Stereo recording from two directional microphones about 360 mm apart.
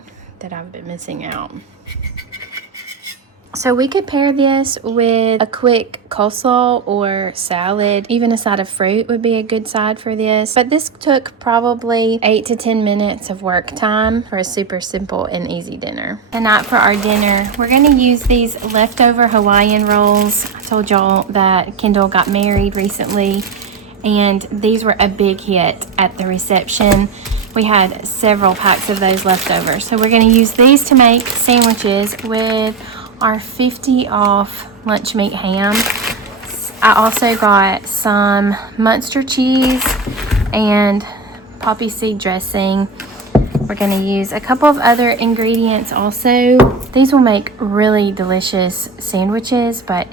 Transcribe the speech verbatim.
that I've been missing out. So we could pair this with a quick coleslaw or salad. Even a side of fruit would be a good side for this. But this took probably eight to ten minutes of work time for a super simple and easy dinner. Tonight for our dinner, we're going to use these leftover Hawaiian rolls. I told y'all that Kendall got married recently, and these were a big hit at the reception. We had several packs of those left over. So we're going to use these to make sandwiches with our fifty off lunch meat ham. I also got some Munster cheese and poppy seed dressing. We're going to use a couple of other ingredients also. These will make really delicious sandwiches, but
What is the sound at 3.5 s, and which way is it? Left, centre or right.
A woman's voice, centre.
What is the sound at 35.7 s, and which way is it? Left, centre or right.
Shuffling cards, centre.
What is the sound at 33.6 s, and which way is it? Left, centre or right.
Speech, centre.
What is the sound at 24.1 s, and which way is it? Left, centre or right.
Speech, centre.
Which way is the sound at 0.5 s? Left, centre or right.
Centre.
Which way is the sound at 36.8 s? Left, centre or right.
Centre.